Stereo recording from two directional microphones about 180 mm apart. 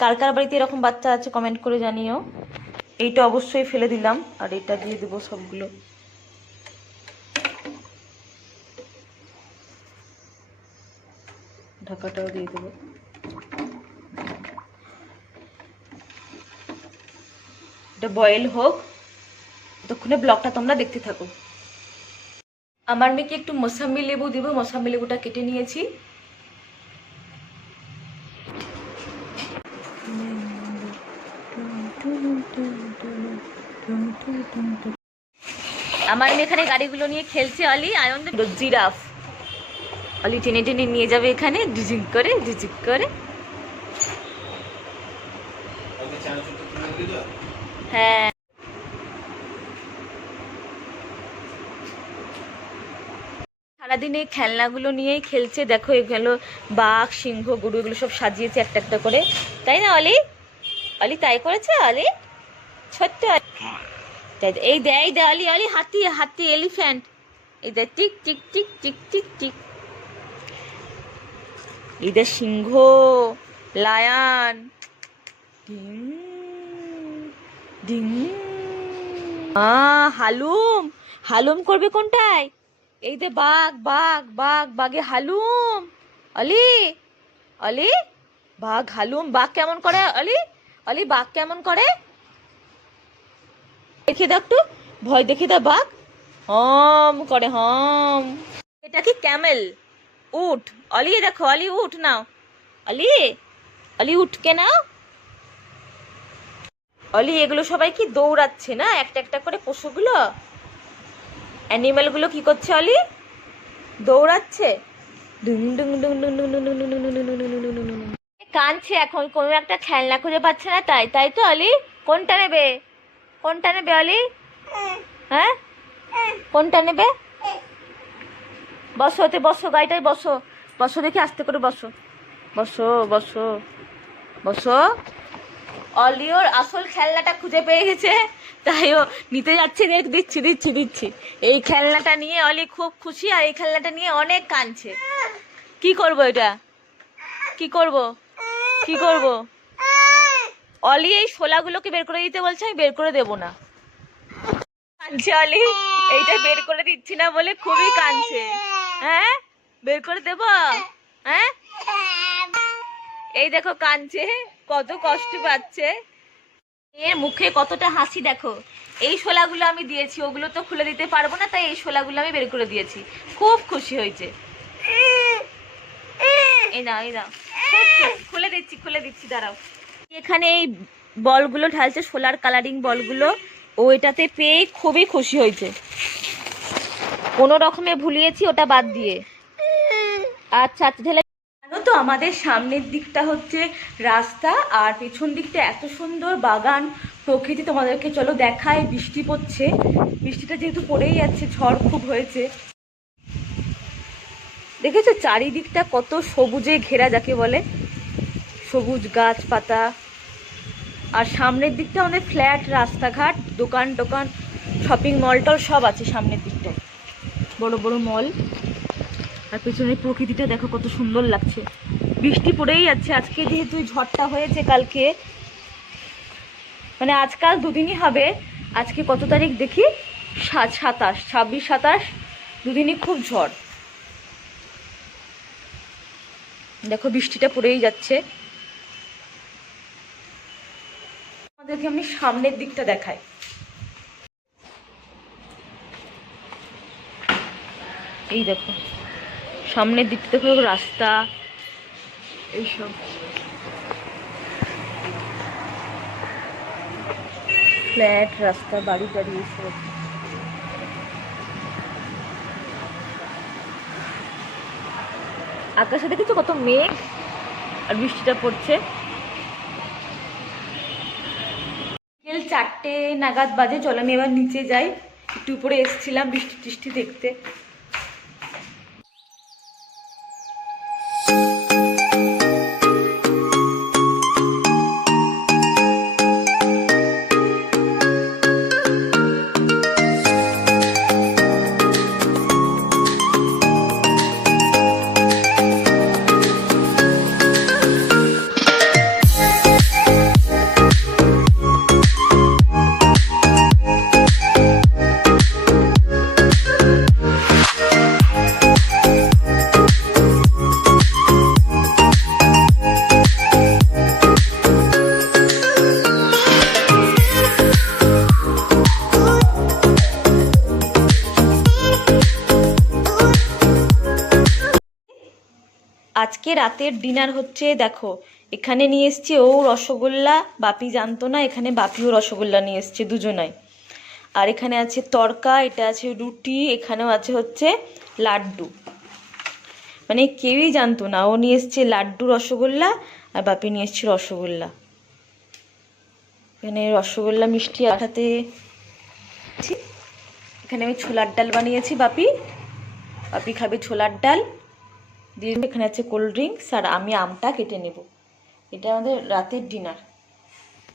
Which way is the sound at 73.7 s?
15° right (ahead or behind).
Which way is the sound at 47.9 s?
Centre (ahead or behind).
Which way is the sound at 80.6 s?
40° right (ahead or behind).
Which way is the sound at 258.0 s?
65° right (ahead or behind).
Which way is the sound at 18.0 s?
Centre (ahead or behind).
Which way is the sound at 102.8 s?
40° right (ahead or behind).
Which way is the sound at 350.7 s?
Centre (ahead or behind).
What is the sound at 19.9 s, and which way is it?
A woman's voice, centre (ahead or behind).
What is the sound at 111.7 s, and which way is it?
A woman's voice, centre (ahead or behind).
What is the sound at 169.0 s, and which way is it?
A woman's voice, centre (ahead or behind).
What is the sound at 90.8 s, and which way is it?
A woman's voice, 20° right (ahead or behind).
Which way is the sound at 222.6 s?
5° left (ahead or behind).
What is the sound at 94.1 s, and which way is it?
A woman's voice, 30° right (ahead or behind).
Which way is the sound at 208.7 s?
5° right (ahead or behind).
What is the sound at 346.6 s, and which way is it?
A woman's voice, 10° left (ahead or behind).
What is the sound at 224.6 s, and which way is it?
Speech, 10° right (ahead or behind).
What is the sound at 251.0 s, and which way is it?
Speech, 10° right (ahead or behind).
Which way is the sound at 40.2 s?
15° right (ahead or behind).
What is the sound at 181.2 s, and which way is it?
A woman's voice, 5° right (ahead or behind).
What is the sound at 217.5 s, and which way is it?
Speech, 15° left (ahead or behind).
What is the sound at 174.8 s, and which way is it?
Baby cry, 10° right (ahead or behind).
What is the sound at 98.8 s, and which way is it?
A woman's voice, 20° right (ahead or behind).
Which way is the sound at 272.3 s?
5° right (ahead or behind).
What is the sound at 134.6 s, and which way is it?
A woman's voice, 5° right (ahead or behind).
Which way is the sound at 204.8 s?
5° right (ahead or behind).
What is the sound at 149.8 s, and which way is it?
Speech, 15° right (ahead or behind).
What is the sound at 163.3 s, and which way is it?
A woman's voice, centre (ahead or behind).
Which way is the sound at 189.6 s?
80° right.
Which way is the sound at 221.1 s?
30° right (ahead or behind).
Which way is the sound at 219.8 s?
15° right (ahead or behind).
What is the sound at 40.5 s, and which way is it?
Speech, centre (ahead or behind).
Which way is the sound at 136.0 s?
10° left (ahead or behind).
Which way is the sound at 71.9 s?
45° right (ahead or behind).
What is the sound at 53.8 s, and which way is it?
A woman's voice, centre (ahead or behind).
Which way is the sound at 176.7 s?
Centre (ahead or behind).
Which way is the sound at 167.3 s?
5° left (ahead or behind).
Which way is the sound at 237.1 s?
10° right (ahead or behind).